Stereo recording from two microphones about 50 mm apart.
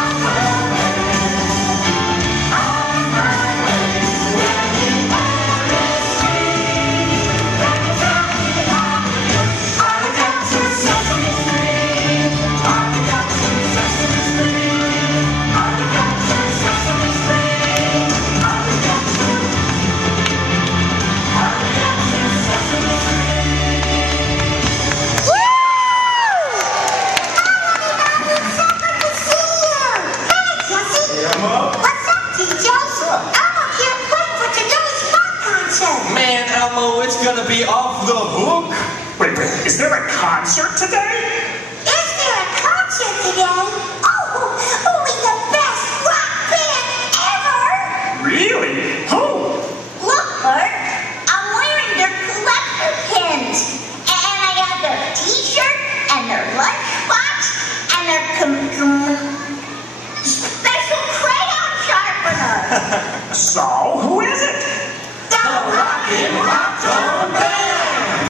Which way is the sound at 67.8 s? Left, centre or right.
Left.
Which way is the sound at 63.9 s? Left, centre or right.
Left.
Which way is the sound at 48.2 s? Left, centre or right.
Centre.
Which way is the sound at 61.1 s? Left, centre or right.
Left.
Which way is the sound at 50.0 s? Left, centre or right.
Left.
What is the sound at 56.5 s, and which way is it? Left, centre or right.
Children playing, left.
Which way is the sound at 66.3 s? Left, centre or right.
Left.